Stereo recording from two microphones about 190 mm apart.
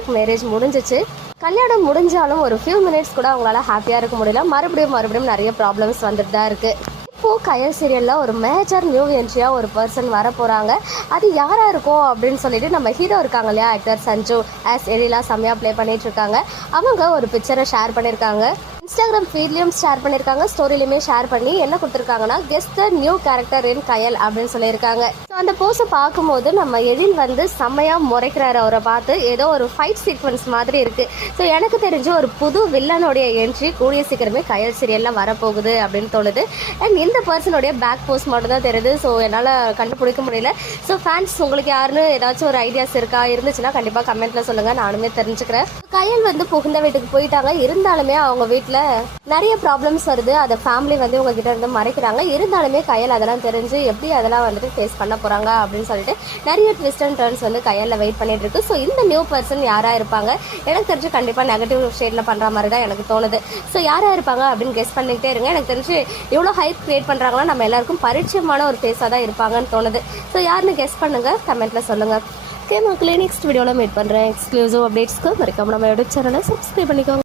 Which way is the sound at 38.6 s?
15° right (ahead or behind).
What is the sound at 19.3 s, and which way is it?
A woman's voice, 20° right (ahead or behind).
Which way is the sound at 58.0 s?
15° right (ahead or behind).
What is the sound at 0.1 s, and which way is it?
Speech, 20° right (ahead or behind).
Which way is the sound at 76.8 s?
35° right (ahead or behind).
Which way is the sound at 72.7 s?
25° right (ahead or behind).